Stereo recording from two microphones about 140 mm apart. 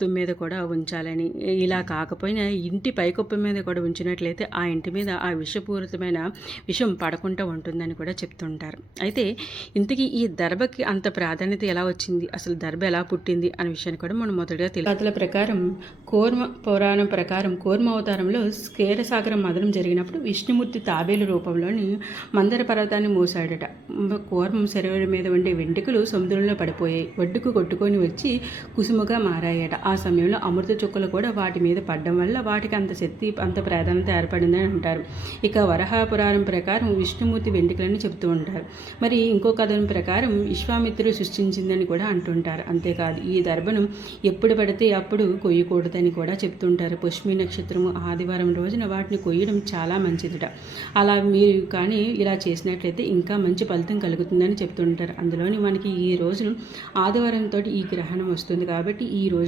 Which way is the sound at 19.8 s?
15° right (ahead or behind).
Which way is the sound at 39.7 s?
25° right (ahead or behind).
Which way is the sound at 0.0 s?
5° left (ahead or behind).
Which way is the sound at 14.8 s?
15° right (ahead or behind).